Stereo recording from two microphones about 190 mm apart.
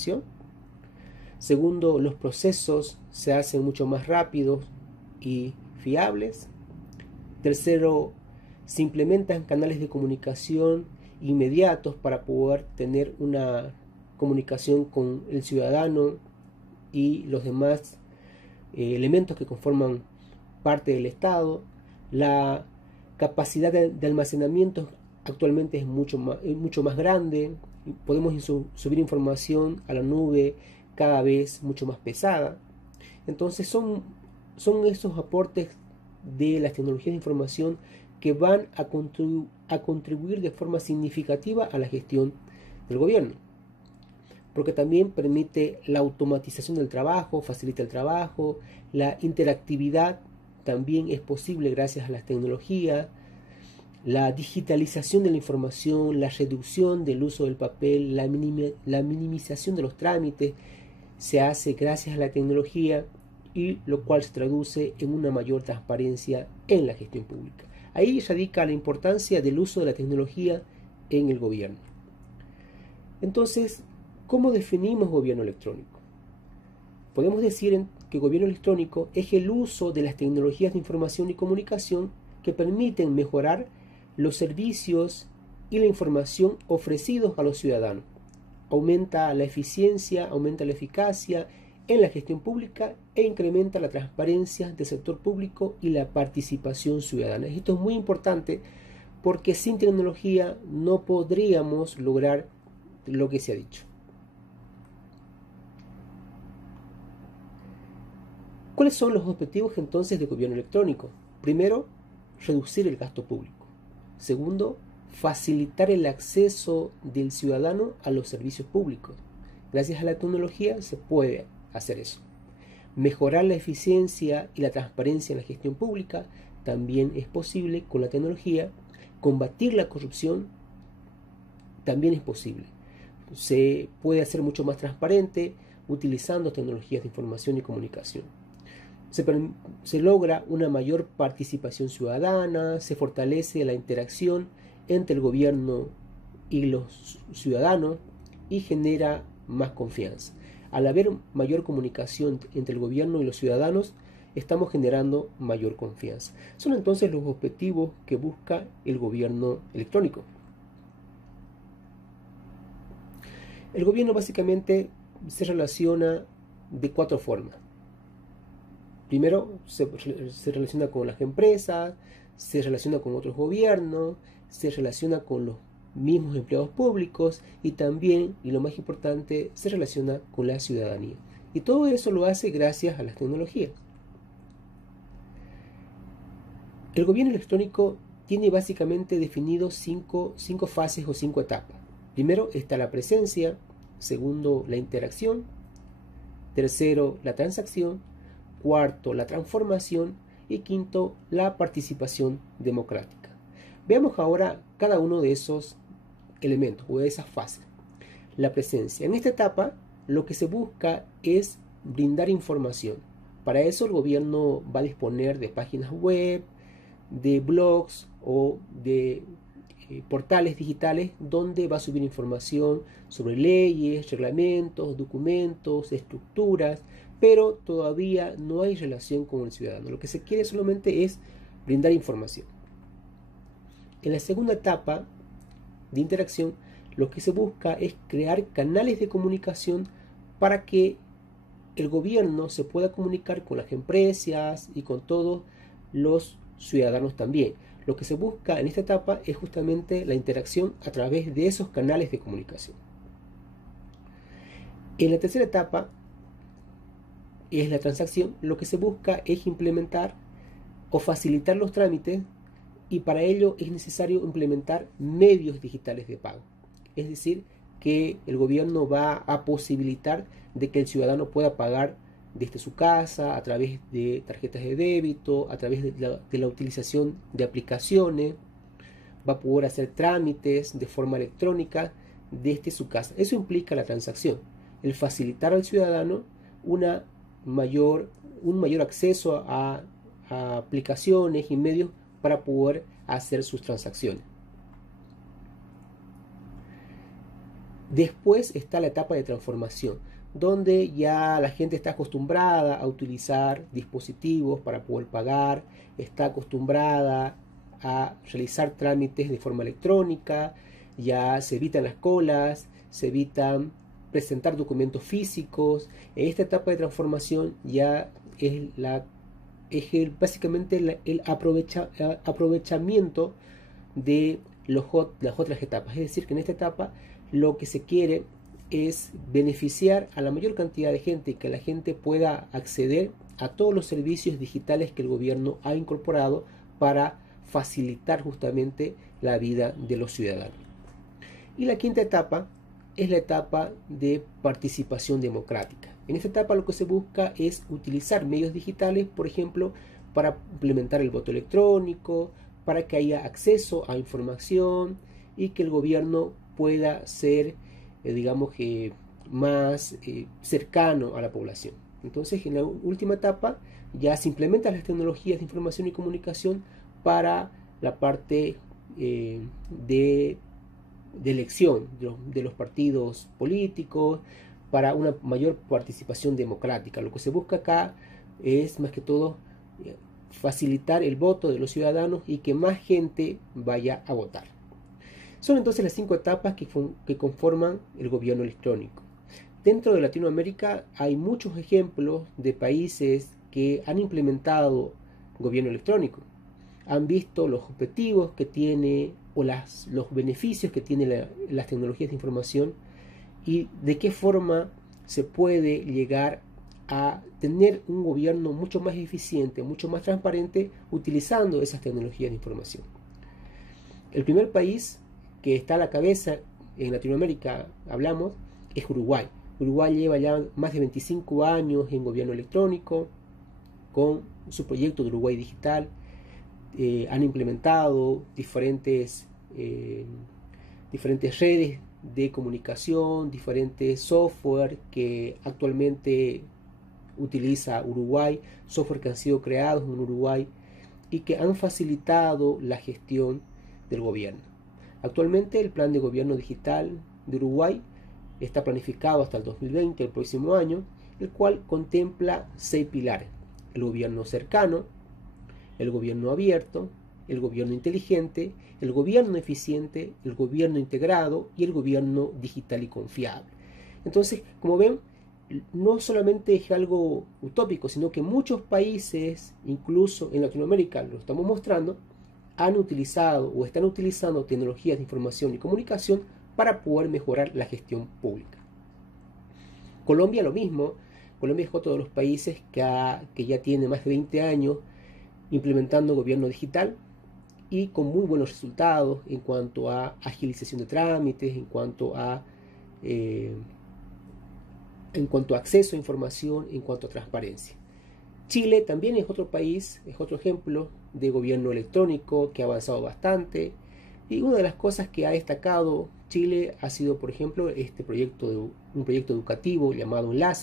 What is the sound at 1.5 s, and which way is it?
Speech, 35° left (ahead or behind).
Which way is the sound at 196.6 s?
35° left (ahead or behind).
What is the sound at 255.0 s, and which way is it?
Speech, 40° left (ahead or behind).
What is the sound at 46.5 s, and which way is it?
Speech, 40° left (ahead or behind).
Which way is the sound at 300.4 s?
40° left (ahead or behind).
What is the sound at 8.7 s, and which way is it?
Speech, 40° left (ahead or behind).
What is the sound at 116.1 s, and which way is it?
Speech, 40° left (ahead or behind).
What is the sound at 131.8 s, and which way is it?
Speech, 40° left (ahead or behind).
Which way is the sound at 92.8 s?
40° left (ahead or behind).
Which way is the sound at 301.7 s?
45° left (ahead or behind).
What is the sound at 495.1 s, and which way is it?
Speech, 40° left (ahead or behind).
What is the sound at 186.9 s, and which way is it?
Speech, 40° left (ahead or behind).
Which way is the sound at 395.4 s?
40° left (ahead or behind).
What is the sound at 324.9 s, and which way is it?
Speech, 40° left (ahead or behind).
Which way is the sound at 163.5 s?
40° left (ahead or behind).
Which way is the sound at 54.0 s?
40° left (ahead or behind).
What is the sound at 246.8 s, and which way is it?
Speech, 40° left (ahead or behind).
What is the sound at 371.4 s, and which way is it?
Speech, 40° left (ahead or behind).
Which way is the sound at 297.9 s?
40° left (ahead or behind).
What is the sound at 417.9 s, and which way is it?
Speech, 40° left (ahead or behind).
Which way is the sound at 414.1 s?
40° left (ahead or behind).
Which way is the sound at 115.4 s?
40° left (ahead or behind).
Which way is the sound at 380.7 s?
40° left (ahead or behind).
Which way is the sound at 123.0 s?
40° left (ahead or behind).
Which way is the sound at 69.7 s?
35° left (ahead or behind).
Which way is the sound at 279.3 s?
40° left (ahead or behind).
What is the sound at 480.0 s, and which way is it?
Speech, 40° left (ahead or behind).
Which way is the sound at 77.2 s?
40° left (ahead or behind).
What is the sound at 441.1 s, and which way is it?
Speech, 45° left (ahead or behind).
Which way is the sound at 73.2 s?
40° left (ahead or behind).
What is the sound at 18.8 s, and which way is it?
Speech, 40° left (ahead or behind).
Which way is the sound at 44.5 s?
40° left (ahead or behind).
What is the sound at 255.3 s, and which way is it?
Speech, 40° left (ahead or behind).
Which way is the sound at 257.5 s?
40° left (ahead or behind).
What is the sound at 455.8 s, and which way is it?
Speech, 45° left (ahead or behind).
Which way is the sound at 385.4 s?
40° left (ahead or behind).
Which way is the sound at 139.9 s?
40° left (ahead or behind).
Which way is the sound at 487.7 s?
45° left (ahead or behind).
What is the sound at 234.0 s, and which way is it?
Speech, 40° left (ahead or behind).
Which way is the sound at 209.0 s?
40° left (ahead or behind).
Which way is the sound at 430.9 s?
40° left (ahead or behind).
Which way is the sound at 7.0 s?
40° left (ahead or behind).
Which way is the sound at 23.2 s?
40° left (ahead or behind).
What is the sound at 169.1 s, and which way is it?
Speech, 40° left (ahead or behind).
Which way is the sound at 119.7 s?
40° left (ahead or behind).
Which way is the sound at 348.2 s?
40° left (ahead or behind).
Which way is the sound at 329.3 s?
40° left (ahead or behind).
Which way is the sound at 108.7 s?
35° left (ahead or behind).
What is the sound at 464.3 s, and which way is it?
Speech, 40° left (ahead or behind).